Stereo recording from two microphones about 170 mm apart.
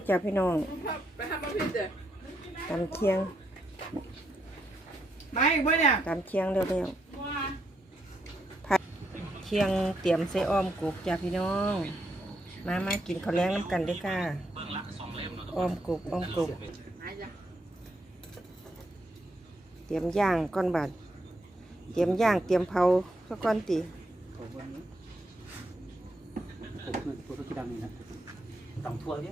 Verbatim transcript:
จ้าพี่น้องตำเคียงไม่บ่เนี่ยตำเคียงเร็วๆผัดเคียงเตรียมใส่อ้อมกบจ้าพี่น้องมามากินข้าวแล้งน้ำกันด้วยค่ะอ้อมกบอ้อมกบเตรียมย่างก้อนบาดเตรียมย่างเตรียมเผาสักก้อนตีต้องทั่ว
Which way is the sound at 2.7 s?
15° left (ahead or behind).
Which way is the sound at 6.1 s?
10° left (ahead or behind).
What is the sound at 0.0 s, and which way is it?
Speech, 10° left (ahead or behind).